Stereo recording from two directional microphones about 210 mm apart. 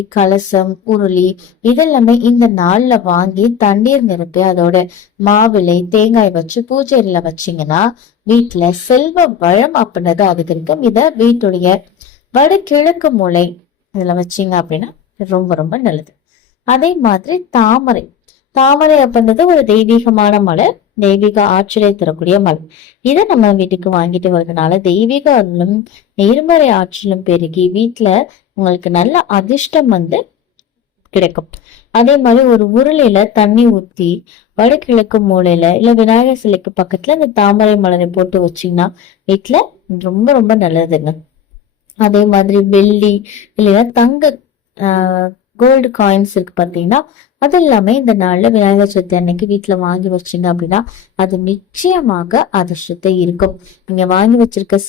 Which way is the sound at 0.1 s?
35° left (ahead or behind).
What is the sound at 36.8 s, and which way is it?
Speech, 35° left (ahead or behind).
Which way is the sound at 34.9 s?
30° left (ahead or behind).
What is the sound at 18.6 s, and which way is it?
A woman's voice, 30° left (ahead or behind).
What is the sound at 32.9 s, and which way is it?
A woman's voice, 30° left (ahead or behind).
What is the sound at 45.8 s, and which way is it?
Speech, 35° left (ahead or behind).